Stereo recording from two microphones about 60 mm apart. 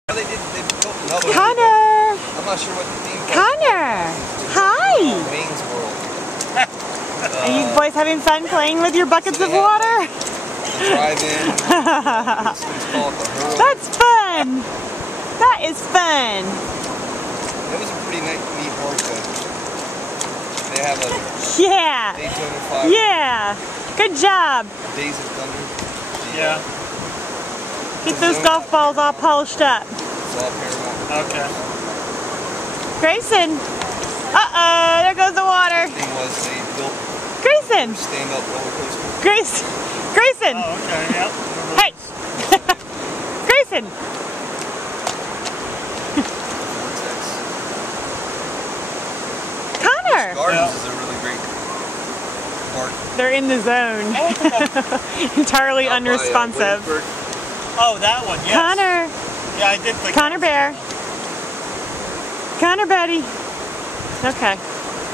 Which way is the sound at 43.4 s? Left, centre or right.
Left.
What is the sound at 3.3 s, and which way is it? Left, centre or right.
Speech, centre.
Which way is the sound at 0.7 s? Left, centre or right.
Centre.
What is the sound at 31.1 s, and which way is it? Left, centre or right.
Speech, centre.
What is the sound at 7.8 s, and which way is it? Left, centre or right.
Speech, centre.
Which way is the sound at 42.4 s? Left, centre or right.
Centre.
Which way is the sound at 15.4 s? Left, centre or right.
Centre.